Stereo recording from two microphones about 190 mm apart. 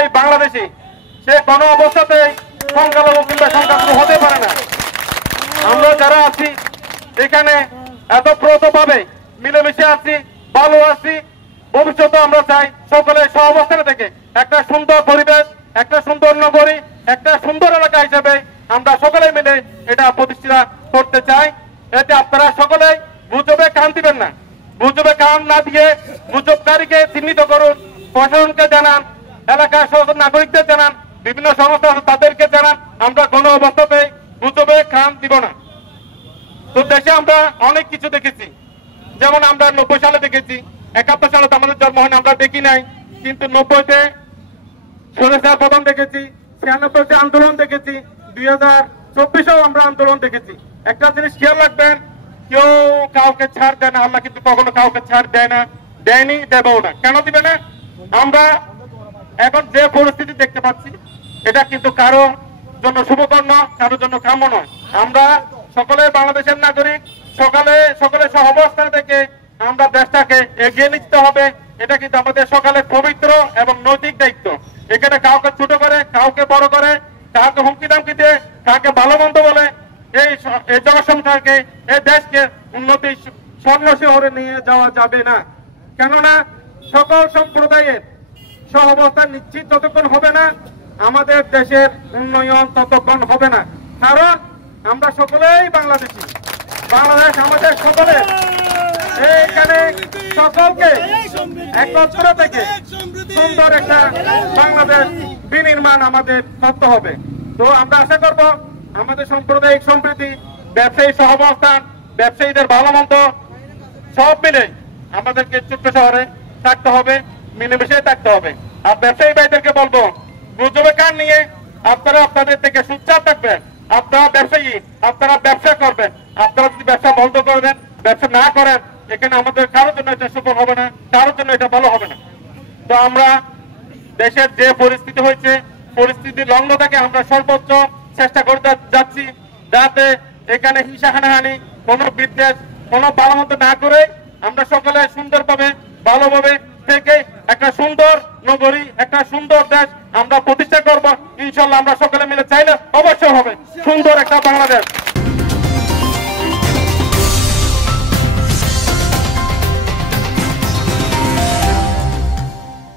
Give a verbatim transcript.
বাংলাদেশে সে কোনো অবস্থাতেই সংখ্যালঘু কিংবা সংখ্যাগুরু হতে পারে না। আমরা যারা আছি এখানে এতপ্রতভাবে মিলেমিশে আছি, ভালো আছি, ভবিষ্যতে আমরা চাই সকলে সহাবস্থানে থেকে একটা সুন্দর পরিবেশ, একটা সুন্দর নগরী, একটা সুন্দর এলাকা হিসেবে আমরা সকলে মিলে এটা প্রতিষ্ঠা করতে চাই। এতে আপনারা সকলেই গুজবে কান দিবেন না, গুজবে কান না দিয়ে গুজবকারীকে চিহ্নিত করুন, প্রশাসনকে জানান, এলাকার সচেতন নাগরিকদের জানান, বিভিন্ন সংস্থা তাদেরকে জানান। আমরা কোনো অবস্থাতে গুজবে কান দিব না। তো দেশে আমরা অনেক কিছু দেখেছি, যেমন আমরা নব্বই সালে দেখেছি, একাত্তর সালে আমাদের জন্ম হয় আমরা দেখি নাই, কিন্তু নব্বইতে স্বৈরাচার পতন দেখেছি, ছিয়ানব্বইতে আন্দোলন দেখেছি, দুই হাজার চব্বিশেও আমরা আন্দোলন দেখেছি। একটা জিনিস খেয়াল রাখবেন, কেউ কাউকে ছাড় দেয় না, আল্লাহ কিন্তু কখনো কাউকে ছাড় দেয় না, দেয়নি, দেবও না। কেন দিবে না? আমরা এখন যে পরিস্থিতি দেখতে পাচ্ছি এটা কিন্তু কারো জন্য শুভকর নয়, কারোর জন্য কাম্য নয়। আমরা সকলে বাংলাদেশের নাগরিক, সকালে সকলে সহাবস্থান থেকে আমরা দেশটাকে এগিয়ে নিতে হবে। এটা কিন্তু আমাদের সকালে পবিত্র এবং নৈতিক দায়িত্ব। এখানে কাউকে ছোট করে, কাউকে বড় করে, কাউকে হুমকি দামকি দিয়ে, কাউকে ভালো মন্দ বলে এই জনসংখ্যাকে, এই দেশকে উন্নতি স্বর্ণ শহরে নিয়ে যাওয়া যাবে না। কেননা সকল সম্প্রদায়ের সহাবস্থান নিশ্চিত যতক্ষণ হবে না, আমাদের দেশের উন্নয়ন ততক্ষণ হবে না। কারণ আমরা সকলেই বাংলাদেশি, বাংলাদেশ আমাদের সকলের। এইখানে সকলকে একত্র থেকে সুন্দর একটা বাংলাদেশ বিনির্মাণ আমাদের করতে হবে। তো আমরা আশা করব আমাদের সাম্প্রদায়িক সম্প্রীতি, ব্যবসায়ী সহাবস্থান, ব্যবসায়ীদের ভালো মন্দ সব মিলে আমাদেরকে ছোট্ট শহরে থাকতে হবে, মিলেমিশে থাকতে হবে। আর ব্যবসায়ী ভাইদেরকে বলবো, গুজবে কান নিয়ে আপনারা আপনাদের থেকে সুচার থাকবেন। আপনারা ব্যবসায়ী, আপনারা ব্যবসা করবেন। আপনারা যদি ব্যবসা বন্ধ করে দেন, ব্যবসা না করেন, এখানে আমাদের কারোর জন্য এটা সফল হবে না, কারোর জন্য এটা ভালো হবে না। তো আমরা দেশের যে পরিস্থিতি হয়েছে, পরিস্থিতির লগ্ন থেকে আমরা সর্বোচ্চ চেষ্টা করতে যাচ্ছি যাতে এখানে হিংসা হানাহানি, কোনো বিদ্বেষ, কোনো ভালো মন্দ না করে আমরা সকলে সুন্দরভাবে ভালোভাবে থেকে একটা সুন্দর নগরী, একটা সুন্দর দেশ আমরা প্রতিষ্ঠা করব। ইনশাল্লাহ আমরা সকলে মিলে চাইলে অবশ্যই হবে সুন্দর একটা বাংলাদেশ।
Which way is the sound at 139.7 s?
55° left (ahead or behind).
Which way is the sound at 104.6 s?
75° left (ahead or behind).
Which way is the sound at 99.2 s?
65° left (ahead or behind).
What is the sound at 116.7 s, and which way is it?
A man's voice, 60° left (ahead or behind).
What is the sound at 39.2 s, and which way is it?
A man's voice, 45° left (ahead or behind).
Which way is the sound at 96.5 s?
55° left (ahead or behind).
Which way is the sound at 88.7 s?
85° left.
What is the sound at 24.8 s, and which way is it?
A man's voice, 50° left (ahead or behind).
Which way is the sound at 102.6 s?
65° right (ahead or behind).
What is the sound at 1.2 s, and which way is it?
Speech, 45° left (ahead or behind).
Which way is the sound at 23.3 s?
50° left (ahead or behind).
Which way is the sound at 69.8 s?
60° left (ahead or behind).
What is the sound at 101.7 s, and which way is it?
A man's voice, 70° left (ahead or behind).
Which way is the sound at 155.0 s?
35° left (ahead or behind).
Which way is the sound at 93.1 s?
80° left.